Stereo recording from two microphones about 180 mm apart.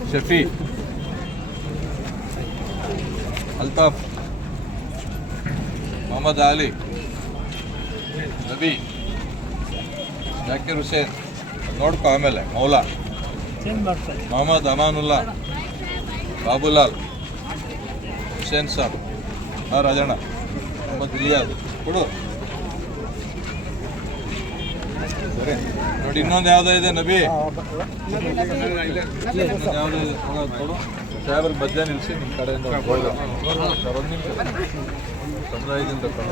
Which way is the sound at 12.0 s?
40° right (ahead or behind).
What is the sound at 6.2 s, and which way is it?
A man's voice, 35° right (ahead or behind).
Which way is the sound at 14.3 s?
40° right (ahead or behind).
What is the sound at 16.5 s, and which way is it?
A man's voice, 30° right (ahead or behind).